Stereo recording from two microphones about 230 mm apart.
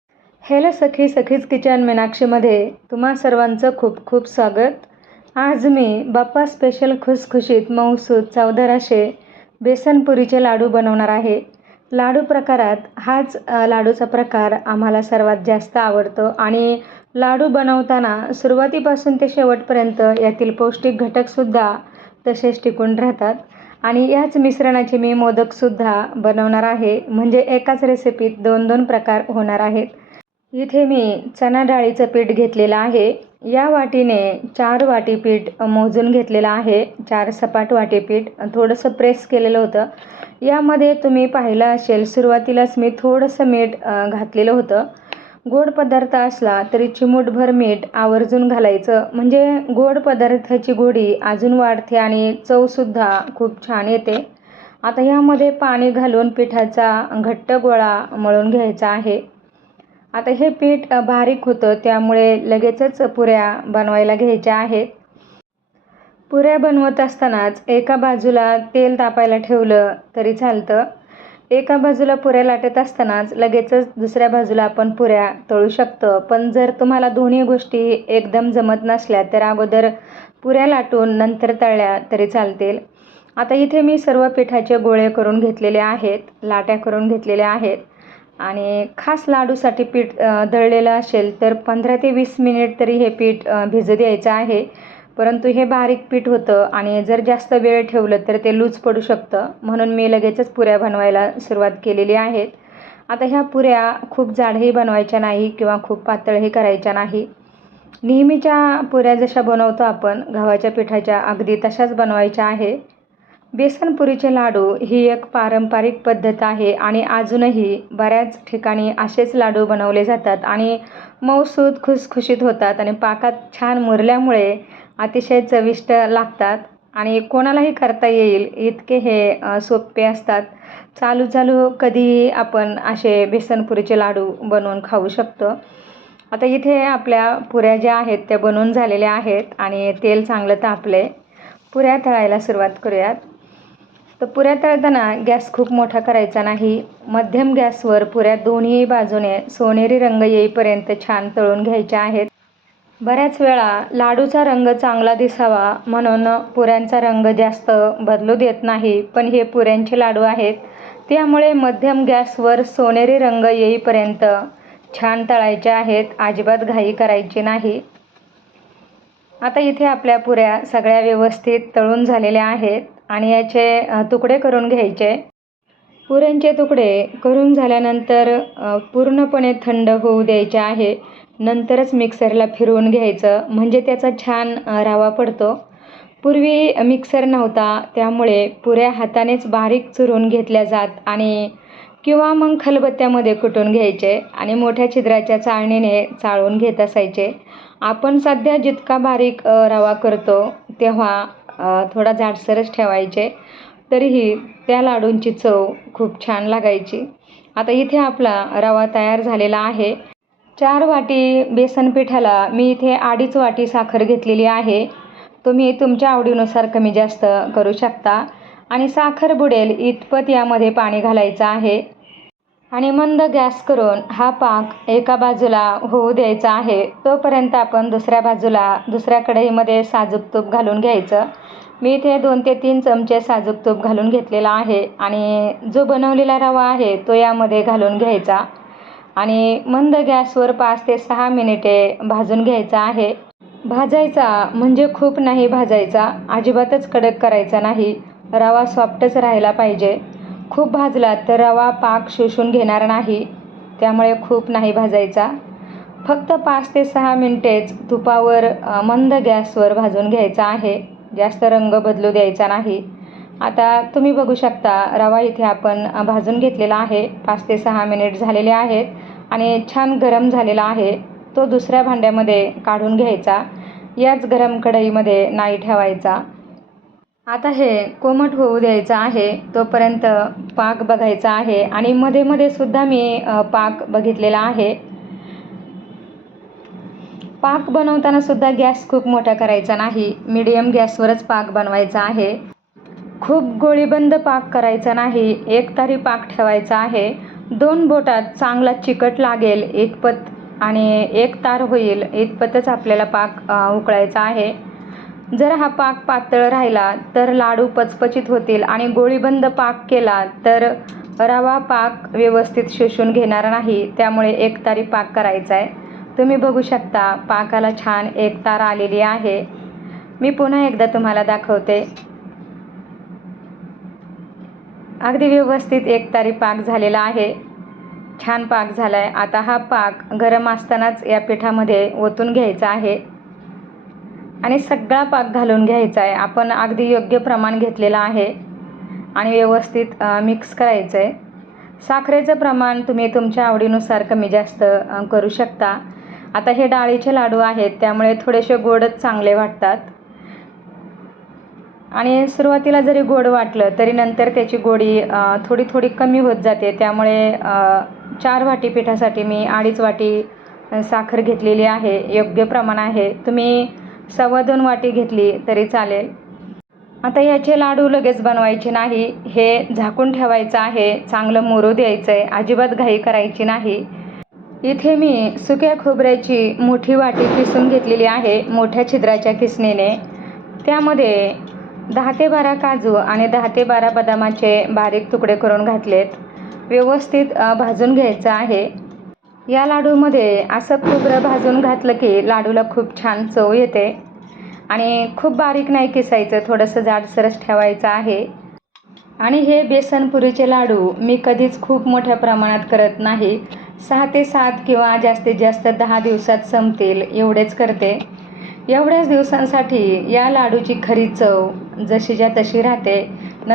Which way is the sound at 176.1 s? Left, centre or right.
Centre.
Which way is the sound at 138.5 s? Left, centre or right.
Centre.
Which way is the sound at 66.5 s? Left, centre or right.
Centre.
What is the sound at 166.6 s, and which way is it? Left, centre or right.
A woman's voice, right.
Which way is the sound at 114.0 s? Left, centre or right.
Centre.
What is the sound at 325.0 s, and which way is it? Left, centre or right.
A woman's voice, centre.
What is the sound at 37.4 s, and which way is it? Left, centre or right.
A woman's voice, right.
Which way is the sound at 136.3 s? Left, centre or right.
Centre.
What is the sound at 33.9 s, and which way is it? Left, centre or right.
A woman's voice, centre.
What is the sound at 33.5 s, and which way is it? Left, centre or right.
A woman's voice, right.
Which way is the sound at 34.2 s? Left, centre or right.
Right.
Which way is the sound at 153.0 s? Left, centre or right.
Centre.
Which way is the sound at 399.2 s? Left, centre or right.
Right.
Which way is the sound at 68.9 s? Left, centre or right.
Centre.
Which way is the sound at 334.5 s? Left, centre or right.
Centre.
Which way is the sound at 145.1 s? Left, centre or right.
Right.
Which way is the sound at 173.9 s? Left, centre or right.
Right.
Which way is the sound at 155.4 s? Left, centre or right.
Right.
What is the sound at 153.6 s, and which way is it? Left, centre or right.
A woman's voice, right.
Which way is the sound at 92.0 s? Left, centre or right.
Centre.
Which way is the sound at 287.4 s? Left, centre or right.
Centre.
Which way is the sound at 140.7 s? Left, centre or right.
Right.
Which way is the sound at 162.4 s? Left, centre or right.
Right.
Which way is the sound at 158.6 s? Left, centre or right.
Right.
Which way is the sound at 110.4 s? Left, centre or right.
Centre.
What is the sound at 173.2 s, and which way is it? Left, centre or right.
Speech, right.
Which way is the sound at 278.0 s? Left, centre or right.
Centre.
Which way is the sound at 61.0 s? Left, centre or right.
Centre.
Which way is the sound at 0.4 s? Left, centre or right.
Centre.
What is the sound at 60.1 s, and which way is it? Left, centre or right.
A woman's voice, right.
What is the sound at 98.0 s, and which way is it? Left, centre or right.
A woman's voice, centre.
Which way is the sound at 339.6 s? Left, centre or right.
Centre.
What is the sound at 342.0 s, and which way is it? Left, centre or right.
A woman's voice, centre.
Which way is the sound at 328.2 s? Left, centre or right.
Centre.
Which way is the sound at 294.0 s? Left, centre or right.
Centre.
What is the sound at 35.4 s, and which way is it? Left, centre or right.
A woman's voice, centre.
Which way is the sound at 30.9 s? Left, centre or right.
Centre.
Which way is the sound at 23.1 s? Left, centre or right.
Centre.